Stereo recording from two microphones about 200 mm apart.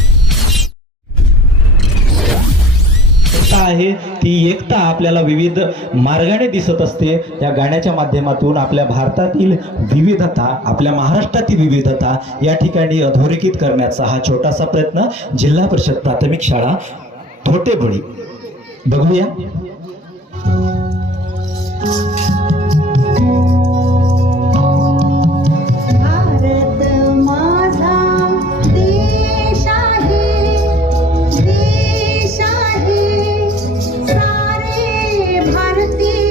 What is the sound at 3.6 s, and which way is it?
A man's voice, 25° right (ahead or behind).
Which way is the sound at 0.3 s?
Centre (ahead or behind).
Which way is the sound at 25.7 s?
50° right (ahead or behind).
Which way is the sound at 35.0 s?
45° right (ahead or behind).